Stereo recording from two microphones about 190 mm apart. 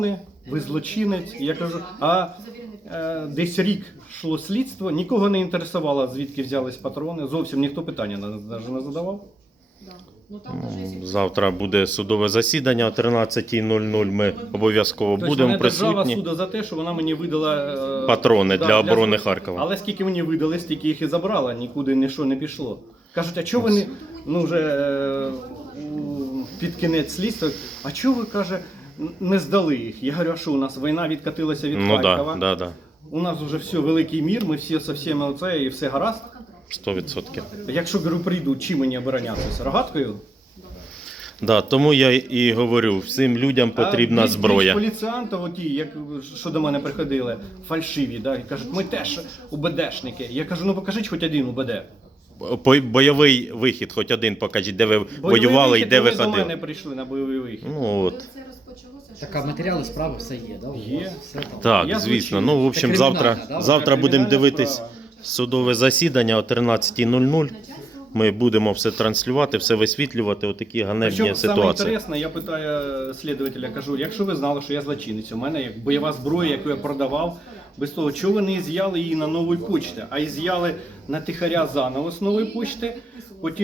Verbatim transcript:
ви злочинець. Я кажу, а е, десь рік йшло слідство, нікого не інтересувало, звідки взялись патрони, зовсім ніхто питання навіть не задавав. Завтра буде судове засідання о тринадцятій нуль нуль, ми обов'язково тобто будемо присутні. Держава суду за те, що вона мені видала е, патрони да, для оборони для... Харкова. Але скільки мені видали, стільки їх і забрала, нікуди нічого не пішло. Кажуть, а чого ви не, ну вже е, під кінець слідства, а чого ви, каже, не здали їх? Я говорю, а що у нас війна відкатилася від ну, Харкова? Да, да, да. У нас вже все, великий мір, ми всі со всіми оце і все гаразд. сто відсотків. Якщо, говорю, прийдуть, чим мені оборонятися? Рогаткою? Да, тому я і говорю, всім людям потрібна а зброя. А поліціянти, оті, як, що до мене приходили, фальшиві, да, і кажуть, ми теж УБДшники. Я кажу, ну покажіть хоч один УБД. Бойовий вихід, хоч один покажіть, де ви бойовий воювали вихід, і де ви ходили. Вони до мене прийшли на бойовий вихід. Ну, от. Так, а матеріали справи все є, да? Є. Все там. Так, я звісно. Звучу. Ну, в общем, завтра, да? завтра будемо дивитись справа. Судове засідання о тринадцятій нуль нуль. Ми будемо все транслювати, все висвітлювати, отакі ганебні ситуації. Саме інтересне, я питаю слідователя, кажу, якщо ви знали, що я злочинець, у мене як бойова зброя, яку я продавав, без того, чого ви не з'яли її на новій почті, а з'яли на тихаря заново з нової почти, потім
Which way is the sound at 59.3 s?
55° left (ahead or behind).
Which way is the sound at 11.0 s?
10° left (ahead or behind).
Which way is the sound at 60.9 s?
Centre (ahead or behind).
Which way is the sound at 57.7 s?
15° left (ahead or behind).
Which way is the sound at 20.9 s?
10° left (ahead or behind).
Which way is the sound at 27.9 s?
15° left (ahead or behind).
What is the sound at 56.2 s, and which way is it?
A man's voice, centre (ahead or behind).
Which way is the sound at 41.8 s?
Centre (ahead or behind).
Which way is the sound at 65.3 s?
Centre (ahead or behind).